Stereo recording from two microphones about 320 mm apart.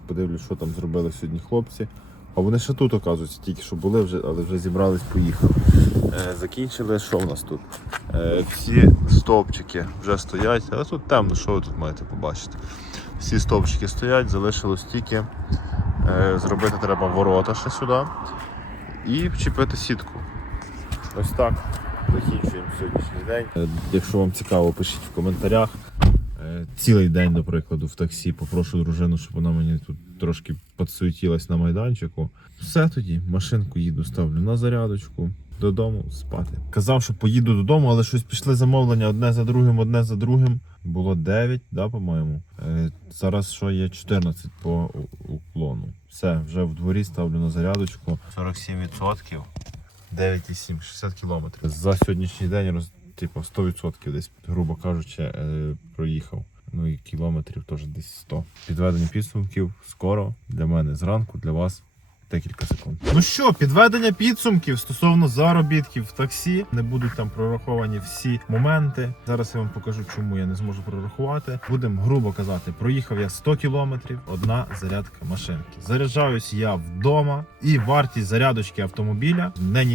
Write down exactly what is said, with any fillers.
подивлюсь, що там зробили сьогодні хлопці. А вони ще тут, оказується, тільки що були, вже, але вже зібрались, поїхали. Е, закінчили, що в нас тут? Е, всі стовпчики вже стоять, але тут темно, що ви тут маєте побачити. Всі стовпчики стоять, залишилось тільки е, зробити треба ворота ще сюди і вчепити сітку. Ось так закінчуємо сьогоднішній день. Е, якщо вам цікаво, пишіть в коментарях. Е, цілий день, до прикладу, в таксі попрошу дружину, щоб вона мені тут трошки підсуетілась на майданчику. Все тоді, машинку їду, ставлю на зарядочку, додому спати. Казав, що поїду додому, але щось пішли замовлення одне за другим, одне за другим. Було дев'ять, да, по-моєму. Е, зараз що є чотирнадцять по уклону. Все, вже в дворі ставлю на зарядочку. сорок сім відсотків, дев'ять цілих сім, шістдесят кілометрів. За сьогоднішній день роз, типу, сто відсотків десь, грубо кажучи, е, проїхав. Ну і кілометрів теж десь сто. Підведення підсумків скоро. Для мене зранку, для вас декілька секунд. Ну що, підведення підсумків стосовно заробітків в таксі. Не будуть там прораховані всі моменти. Зараз я вам покажу, чому я не зможу прорахувати. Будемо грубо казати, проїхав я сто кілометрів, одна зарядка машинки. Заряджаюсь я вдома і вартість зарядочки автомобіля не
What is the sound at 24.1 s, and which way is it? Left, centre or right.
A man's voice, centre.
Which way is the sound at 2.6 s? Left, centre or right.
Centre.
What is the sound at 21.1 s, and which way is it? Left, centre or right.
A man's voice, centre.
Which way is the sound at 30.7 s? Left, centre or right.
Centre.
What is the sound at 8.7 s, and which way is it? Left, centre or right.
Speech, centre.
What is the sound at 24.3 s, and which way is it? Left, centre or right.
Speech, centre.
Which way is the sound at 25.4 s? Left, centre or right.
Centre.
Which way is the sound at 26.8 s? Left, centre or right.
Centre.